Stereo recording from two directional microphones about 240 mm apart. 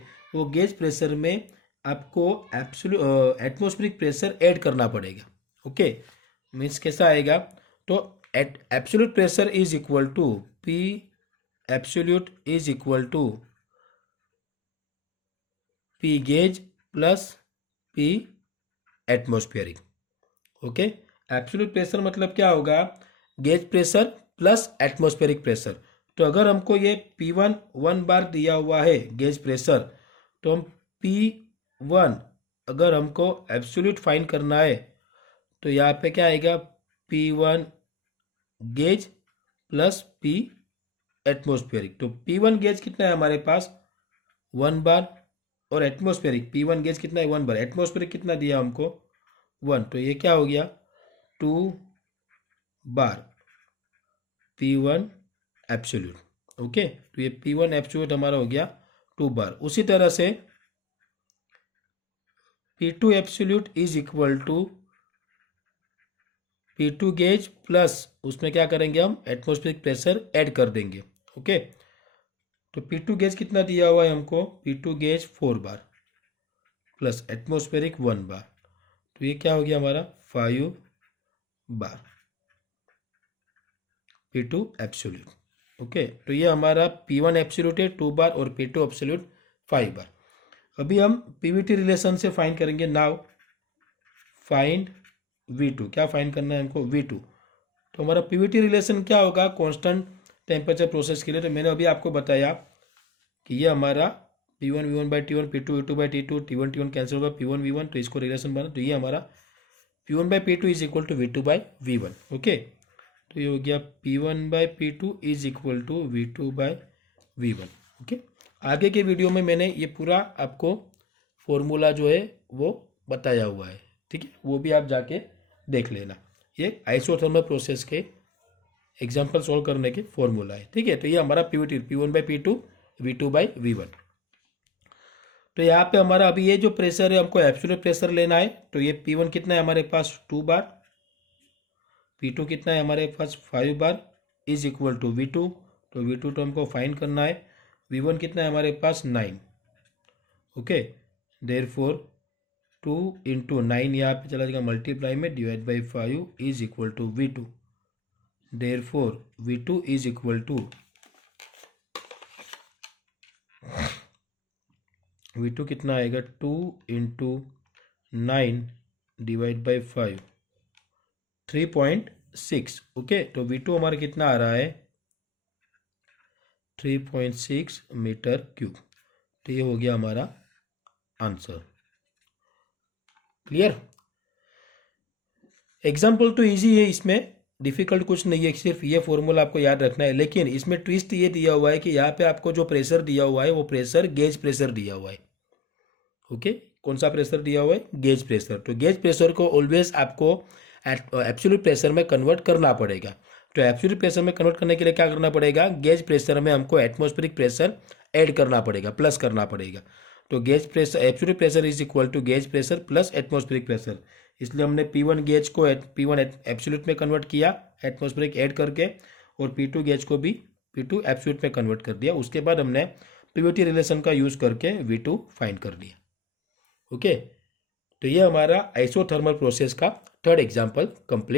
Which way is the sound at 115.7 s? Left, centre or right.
Left.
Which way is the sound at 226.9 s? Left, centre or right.
Left.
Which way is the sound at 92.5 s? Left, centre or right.
Left.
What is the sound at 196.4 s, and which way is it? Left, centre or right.
Speech, left.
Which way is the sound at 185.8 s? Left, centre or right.
Left.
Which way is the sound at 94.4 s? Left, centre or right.
Left.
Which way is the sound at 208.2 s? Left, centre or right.
Left.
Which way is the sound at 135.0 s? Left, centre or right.
Left.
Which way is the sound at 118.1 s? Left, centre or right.
Left.